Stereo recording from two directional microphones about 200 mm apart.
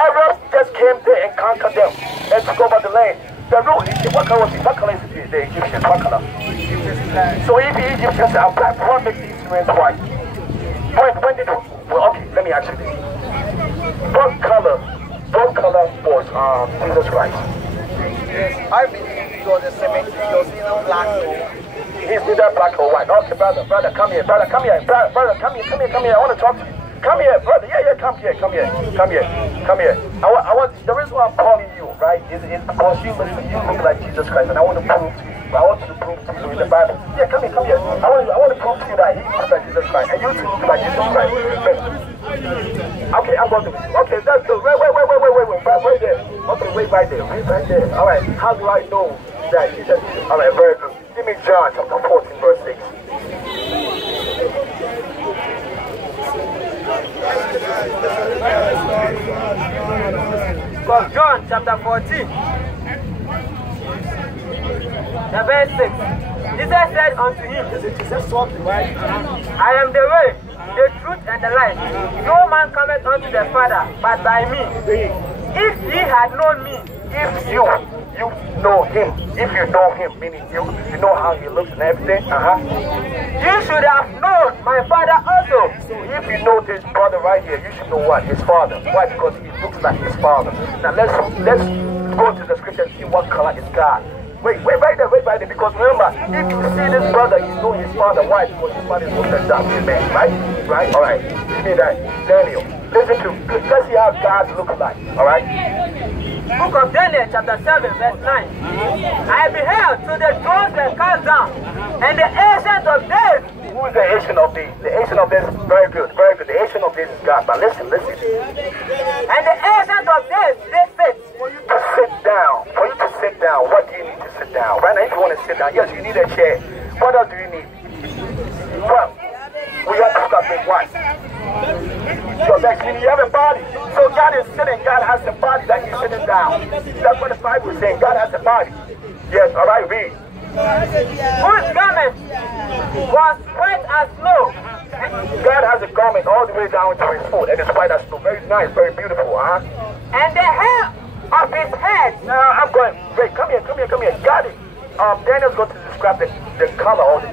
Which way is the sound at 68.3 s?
10° left (ahead or behind).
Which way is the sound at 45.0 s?
10° left (ahead or behind).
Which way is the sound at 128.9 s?
5° left (ahead or behind).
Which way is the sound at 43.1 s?
15° left (ahead or behind).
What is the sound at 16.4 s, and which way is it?
Speech, 5° right (ahead or behind).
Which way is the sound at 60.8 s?
10° left (ahead or behind).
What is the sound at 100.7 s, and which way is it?
Speech, 5° left (ahead or behind).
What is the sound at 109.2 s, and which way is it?
Speech, 10° left (ahead or behind).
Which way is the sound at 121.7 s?
10° left (ahead or behind).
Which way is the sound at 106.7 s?
10° left (ahead or behind).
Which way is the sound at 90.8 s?
10° left (ahead or behind).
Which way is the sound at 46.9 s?
5° left (ahead or behind).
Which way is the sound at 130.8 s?
50° right (ahead or behind).